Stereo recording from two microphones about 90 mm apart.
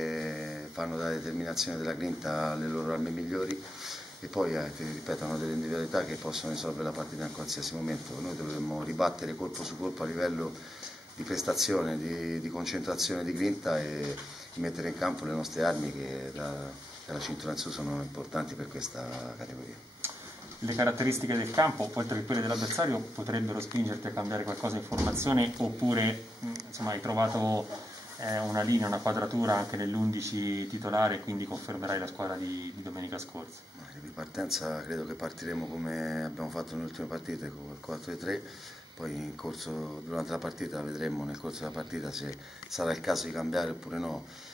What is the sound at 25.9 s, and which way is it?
Speech, 40° right (ahead or behind).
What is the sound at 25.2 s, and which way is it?
Speech, 40° right (ahead or behind).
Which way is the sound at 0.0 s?
Centre (ahead or behind).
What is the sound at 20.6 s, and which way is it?
Speech, 35° right (ahead or behind).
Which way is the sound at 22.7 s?
30° right (ahead or behind).